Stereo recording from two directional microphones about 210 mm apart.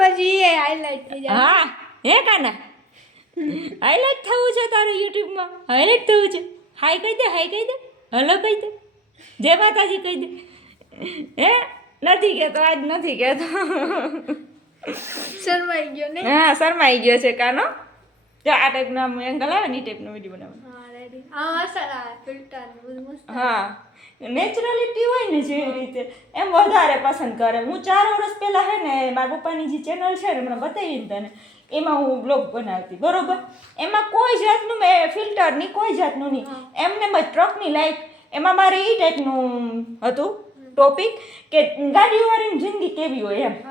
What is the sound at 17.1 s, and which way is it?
A woman's voice, 5° right (ahead or behind).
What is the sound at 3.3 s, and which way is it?
A woman's voice, 30° right (ahead or behind).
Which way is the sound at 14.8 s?
10° right (ahead or behind).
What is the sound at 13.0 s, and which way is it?
A woman's voice, 10° right (ahead or behind).